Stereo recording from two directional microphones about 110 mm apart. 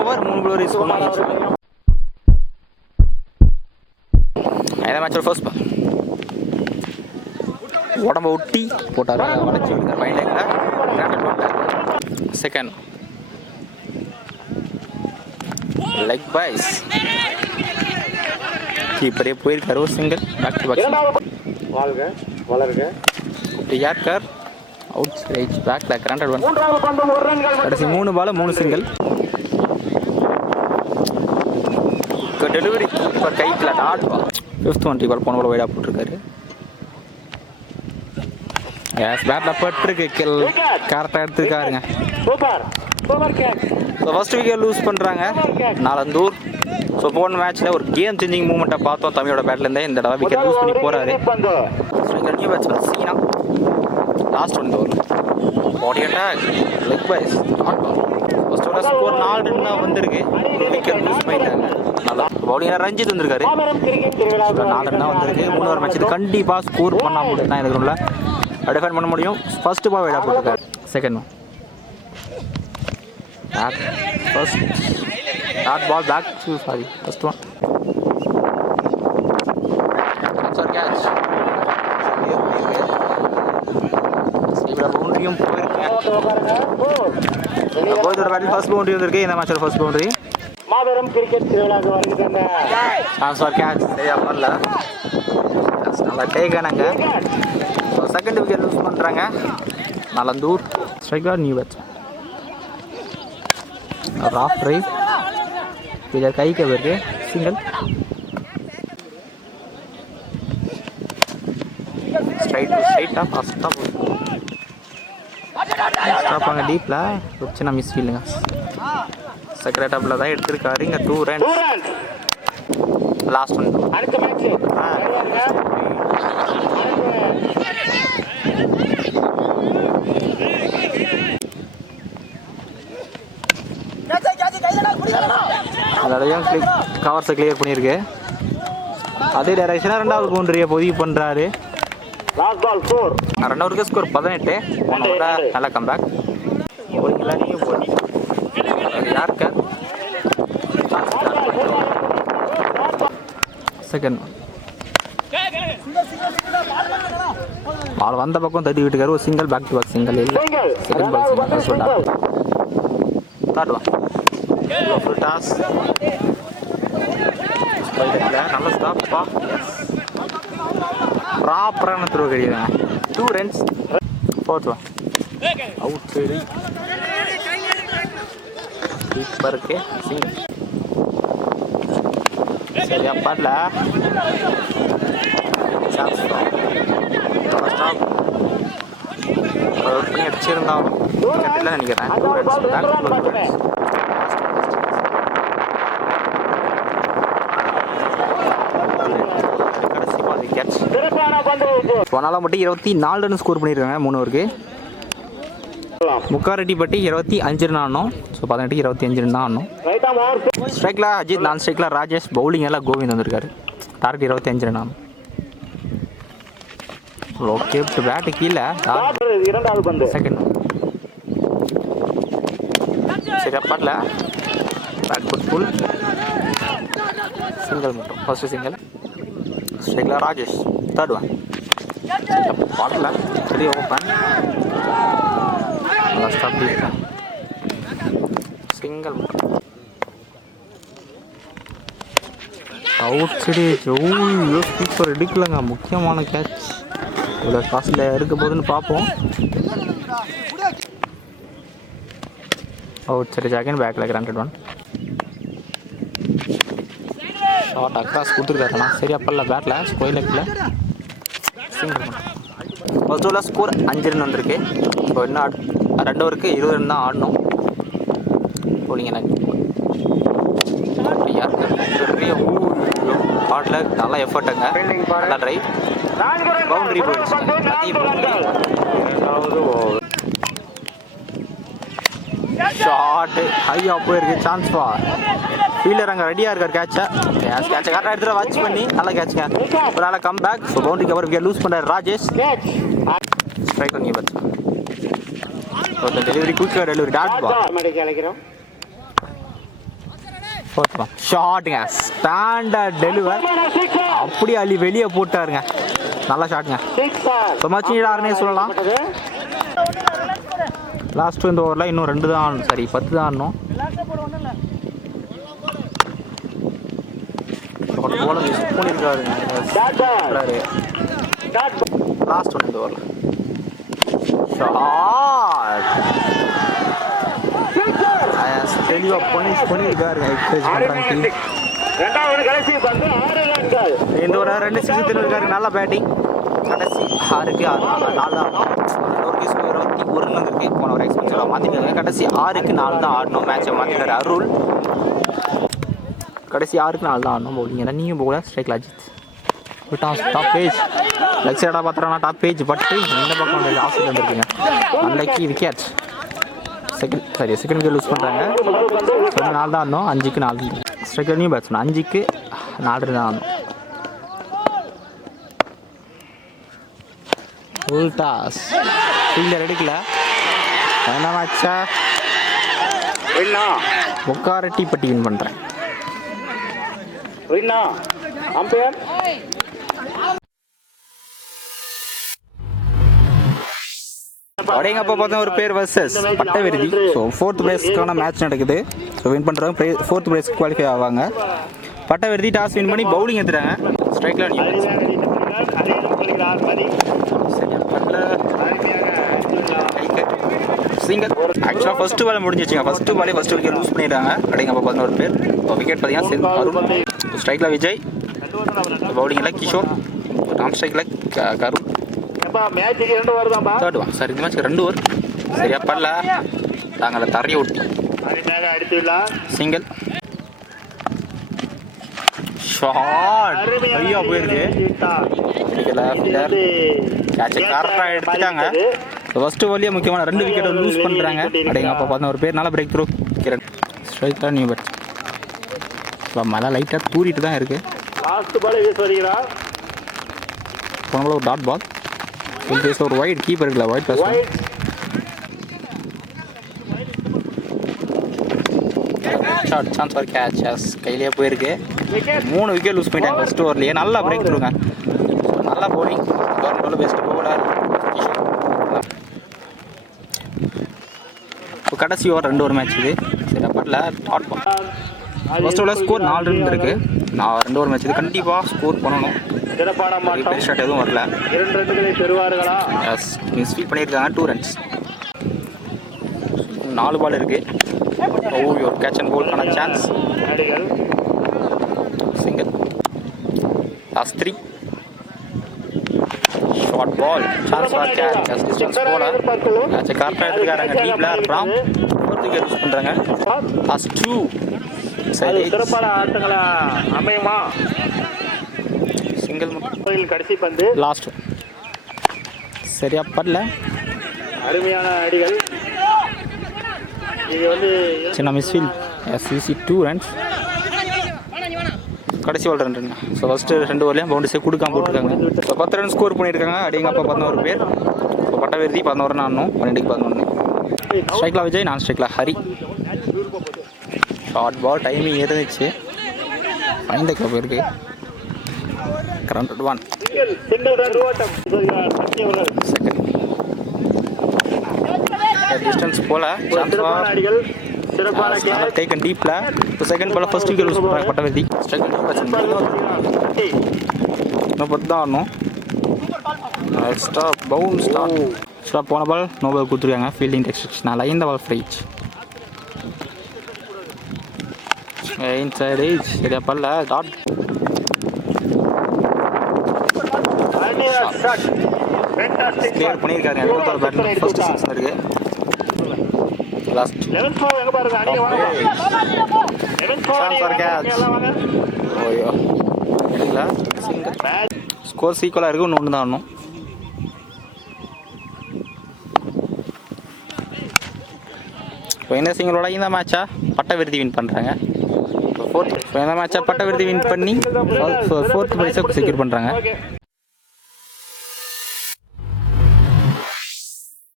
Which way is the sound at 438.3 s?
55° left (ahead or behind).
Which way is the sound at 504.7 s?
45° left (ahead or behind).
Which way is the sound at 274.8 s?
35° left (ahead or behind).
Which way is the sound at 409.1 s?
10° left (ahead or behind).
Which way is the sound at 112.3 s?
15° left (ahead or behind).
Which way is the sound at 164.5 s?
45° right (ahead or behind).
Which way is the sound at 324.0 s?
5° left (ahead or behind).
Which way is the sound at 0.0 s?
20° left (ahead or behind).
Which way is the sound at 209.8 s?
50° left (ahead or behind).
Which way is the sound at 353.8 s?
45° left (ahead or behind).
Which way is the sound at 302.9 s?
45° left (ahead or behind).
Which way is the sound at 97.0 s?
40° left (ahead or behind).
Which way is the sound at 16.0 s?
20° left (ahead or behind).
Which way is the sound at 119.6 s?
10° left (ahead or behind).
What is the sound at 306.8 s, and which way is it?
A man's voice, 50° left (ahead or behind).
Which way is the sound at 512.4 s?
5° left (ahead or behind).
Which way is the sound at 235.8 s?
40° right (ahead or behind).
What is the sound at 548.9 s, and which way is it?
Speech, 15° left (ahead or behind).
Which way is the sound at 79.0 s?
55° right (ahead or behind).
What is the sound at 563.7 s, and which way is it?
Speech, 45° left (ahead or behind).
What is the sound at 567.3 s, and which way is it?
Speech, 50° left (ahead or behind).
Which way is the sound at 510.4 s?
35° left (ahead or behind).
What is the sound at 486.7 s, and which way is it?
Speech, 15° left (ahead or behind).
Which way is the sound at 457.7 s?
30° right (ahead or behind).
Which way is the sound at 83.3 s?
45° right (ahead or behind).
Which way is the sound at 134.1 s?
20° left (ahead or behind).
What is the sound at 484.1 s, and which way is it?
Speech, 15° left (ahead or behind).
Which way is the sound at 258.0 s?
55° left (ahead or behind).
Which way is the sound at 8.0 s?
25° left (ahead or behind).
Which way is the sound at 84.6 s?
45° right (ahead or behind).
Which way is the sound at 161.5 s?
25° left (ahead or behind).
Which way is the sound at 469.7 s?
45° left (ahead or behind).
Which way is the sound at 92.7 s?
10° left (ahead or behind).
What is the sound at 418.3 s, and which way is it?
Speech, 45° left (ahead or behind).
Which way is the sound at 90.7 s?
50° left (ahead or behind).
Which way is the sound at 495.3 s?
25° left (ahead or behind).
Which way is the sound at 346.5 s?
15° left (ahead or behind).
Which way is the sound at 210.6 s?
20° left (ahead or behind).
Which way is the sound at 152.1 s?
35° right (ahead or behind).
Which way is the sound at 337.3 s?
15° left (ahead or behind).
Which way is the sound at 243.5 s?
Centre (ahead or behind).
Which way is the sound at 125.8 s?
50° right (ahead or behind).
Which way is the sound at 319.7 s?
50° left (ahead or behind).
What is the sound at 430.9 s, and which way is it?
Speech, 50° left (ahead or behind).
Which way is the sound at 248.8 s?
25° right (ahead or behind).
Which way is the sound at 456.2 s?
50° right (ahead or behind).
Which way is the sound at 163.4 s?
35° right (ahead or behind).